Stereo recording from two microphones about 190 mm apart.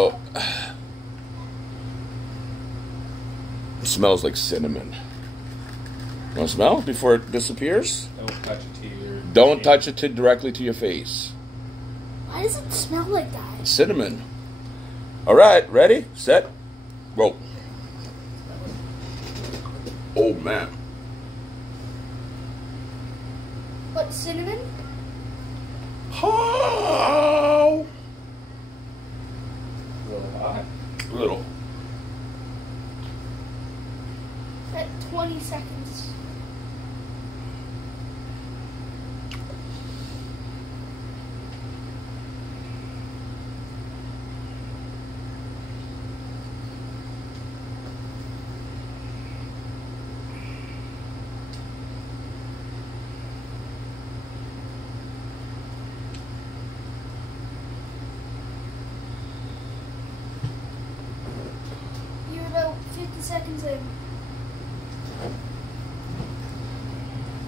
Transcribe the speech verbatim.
Oh. It smells like cinnamon. Want to smell it before it disappears? Don't touch it to your Don't face. touch it to directly to your face. Why does it smell like that? It's cinnamon. All right, ready, set, roll. Oh man. What, cinnamon? Oh. A little hot. A little. At twenty seconds. You're about fifty seconds in.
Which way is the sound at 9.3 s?
5° right (ahead or behind).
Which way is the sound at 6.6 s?
Centre (ahead or behind).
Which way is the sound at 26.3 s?
5° left (ahead or behind).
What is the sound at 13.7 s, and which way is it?
Speech, centre (ahead or behind).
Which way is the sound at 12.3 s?
25° right (ahead or behind).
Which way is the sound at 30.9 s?
Centre (ahead or behind).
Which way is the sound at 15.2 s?
5° left (ahead or behind).